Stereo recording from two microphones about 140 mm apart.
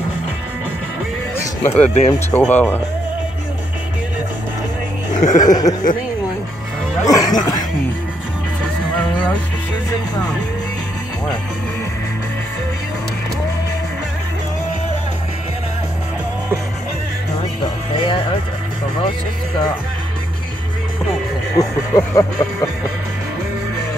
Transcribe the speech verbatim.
It's not a damn chihuahua. The main one. Where? They are a ferocious girl.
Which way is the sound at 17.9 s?
40° left (ahead or behind).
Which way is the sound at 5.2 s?
65° left (ahead or behind).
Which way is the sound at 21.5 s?
25° left (ahead or behind).